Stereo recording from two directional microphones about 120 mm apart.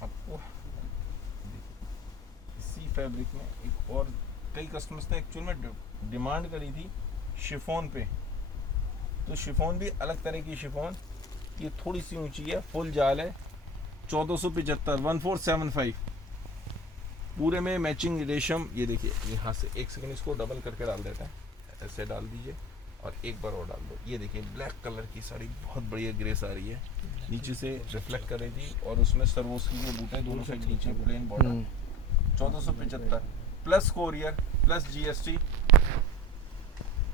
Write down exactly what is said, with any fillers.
आपको इसी फैब्रिक में एक और, कई कस्टमर्स ने एक्चुअल में डिमांड करी थी शिफॉन पे, तो शिफॉन भी अलग तरह की शिफॉन, ये थोड़ी सी ऊंची है, फुल जाल है, चौदह सौ पिचहत्तर वन फोर सेवन फाइव, पूरे में मैचिंग रेशम। ये देखिए यहाँ से एक सेकंड इसको डबल करके डाल देते हैं, ऐसे डाल दीजिए और एक बार और डाल दो। ये देखिए ब्लैक कलर की साड़ी बहुत बढ़िया ग्रेस आ रही है, नीचे से रिफ्लेक्ट कर रही थी और उसमें सरवोस्की के बूटे दोनों साइड नीचे प्लेन बॉर्डर, चौदह सौ पिचहत्तर प्लस कोरियर प्लस जीएसटी।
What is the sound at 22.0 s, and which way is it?
Speech, 15° right (ahead or behind).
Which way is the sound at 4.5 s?
25° right (ahead or behind).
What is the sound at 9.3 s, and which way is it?
Speech, 20° right (ahead or behind).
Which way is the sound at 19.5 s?
35° right (ahead or behind).